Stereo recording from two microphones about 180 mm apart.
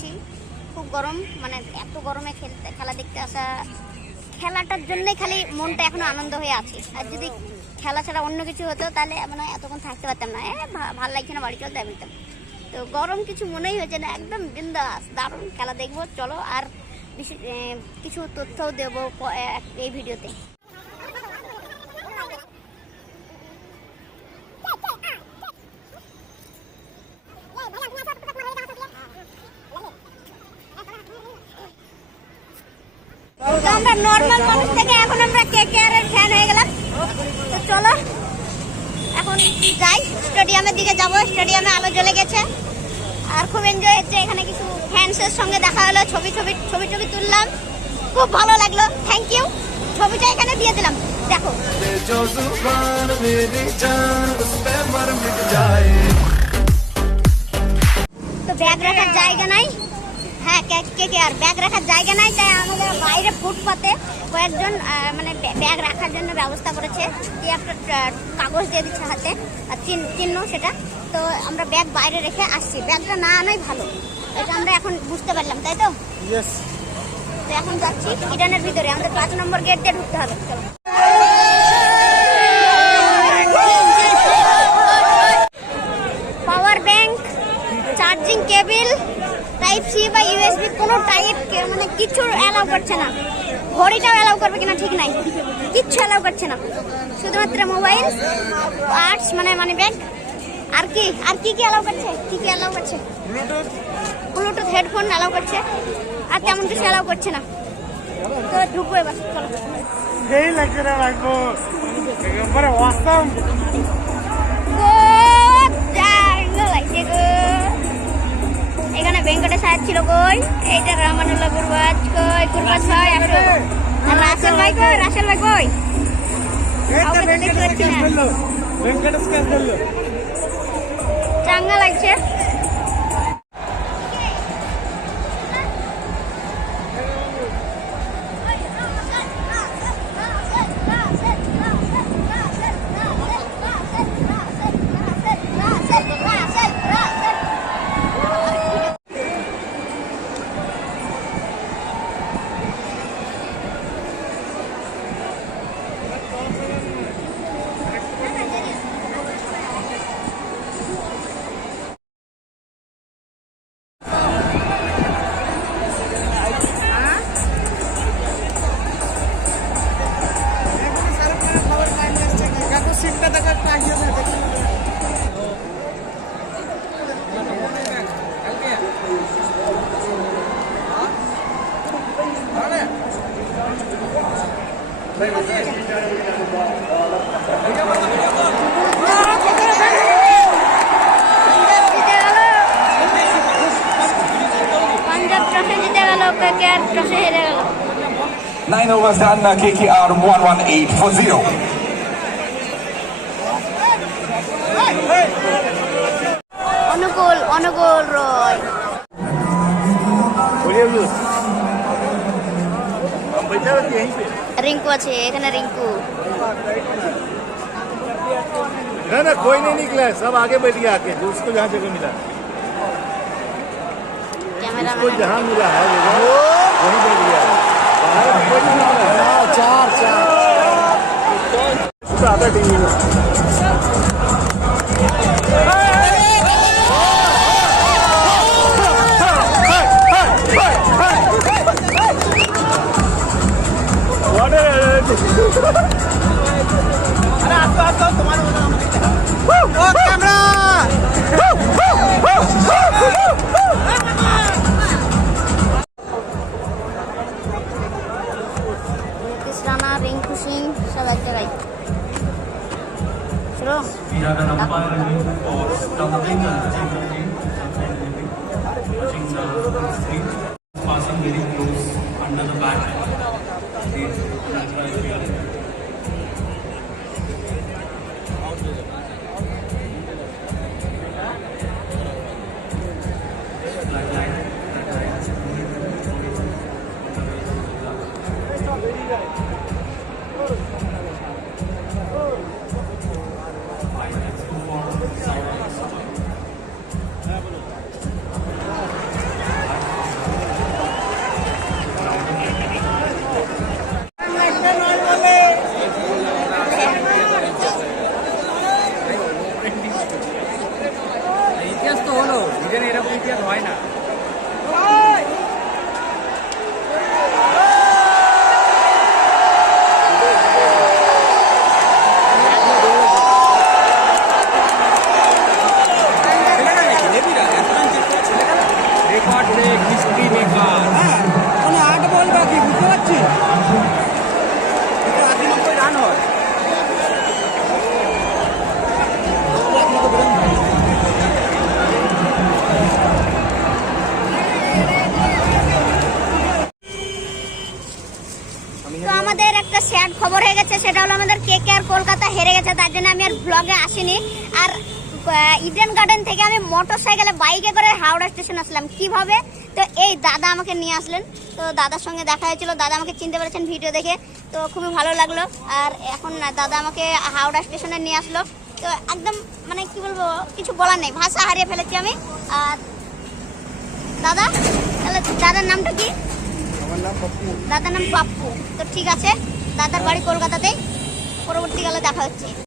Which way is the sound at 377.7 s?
5° right (ahead or behind).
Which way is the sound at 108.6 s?
15° left (ahead or behind).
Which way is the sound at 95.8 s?
15° left (ahead or behind).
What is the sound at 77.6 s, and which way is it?
Speech, 10° left (ahead or behind).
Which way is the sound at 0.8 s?
5° left (ahead or behind).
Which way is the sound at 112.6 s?
15° left (ahead or behind).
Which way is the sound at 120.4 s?
Centre (ahead or behind).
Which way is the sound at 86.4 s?
10° left (ahead or behind).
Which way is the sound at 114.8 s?
Centre (ahead or behind).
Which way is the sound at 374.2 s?
Centre (ahead or behind).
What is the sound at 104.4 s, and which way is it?
A child's voice, 10° left (ahead or behind).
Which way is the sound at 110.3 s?
5° right (ahead or behind).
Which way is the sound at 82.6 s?
Centre (ahead or behind).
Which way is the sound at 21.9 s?
5° left (ahead or behind).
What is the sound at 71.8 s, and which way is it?
Speech, 10° left (ahead or behind).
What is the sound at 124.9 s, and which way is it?
Speech, 5° left (ahead or behind).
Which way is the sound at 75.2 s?
Centre (ahead or behind).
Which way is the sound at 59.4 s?
5° left (ahead or behind).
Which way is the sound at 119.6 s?
5° right (ahead or behind).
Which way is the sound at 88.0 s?
10° left (ahead or behind).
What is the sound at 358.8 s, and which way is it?
Speech, 10° left (ahead or behind).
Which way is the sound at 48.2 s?
5° left (ahead or behind).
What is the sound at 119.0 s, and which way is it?
Speech, centre (ahead or behind).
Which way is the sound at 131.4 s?
Centre (ahead or behind).